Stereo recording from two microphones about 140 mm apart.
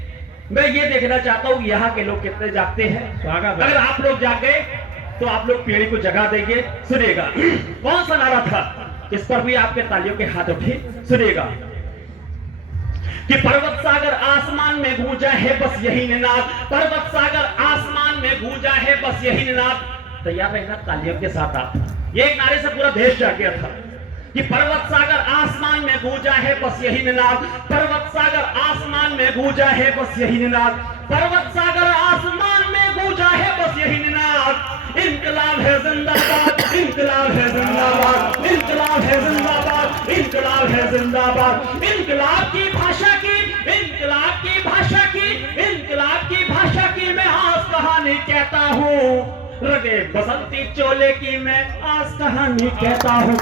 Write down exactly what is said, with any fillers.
मैं ये देखना चाहता हूँ यहाँ के लोग कितने जागते हैं। स्वागत। अगर आप लोग जाग गए तो आप लोग पीढ़ी को जगा देंगे। सुनिएगा कौन सा नारा था, इस पर भी आपके तालियों के हाथ उठे। सुनिएगा कि पर्वत सागर आसमान में गूंजा है बस यही निनाद, पर्वत सागर आसमान में गूंजा है बस यही निनाद। तैयार रहना तालियों के साथ आप। ये एक नारे से पूरा देश जाग गया था कि पर्वत सागर आसमान में गूंजा है बस यही निनाद, पर्वत सागर आसमान में गूंजा है बस यही निनाद, पर्वत सागर आसमान में गूंजा है बस यही निनाद। इनकलाब है जिंदाबाद, इनकलाब है जिंदाबाद, इनकलाब है जिंदाबाद, इनकलाब है जिंदाबाद। इनकलाब की भाषा की, इनकलाब की भाषा की, इनकलाब की भाषा की मैं आज कहानी कहता हूँ, रगे बसंती चोले की मैं आज कहानी कहता हूँ।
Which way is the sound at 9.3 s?
55° left (ahead or behind).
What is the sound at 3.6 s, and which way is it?
Speech, 55° left (ahead or behind).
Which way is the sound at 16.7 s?
55° left (ahead or behind).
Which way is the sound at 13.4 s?
55° left (ahead or behind).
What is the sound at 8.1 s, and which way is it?
Speech, 55° left (ahead or behind).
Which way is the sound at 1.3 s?
55° left (ahead or behind).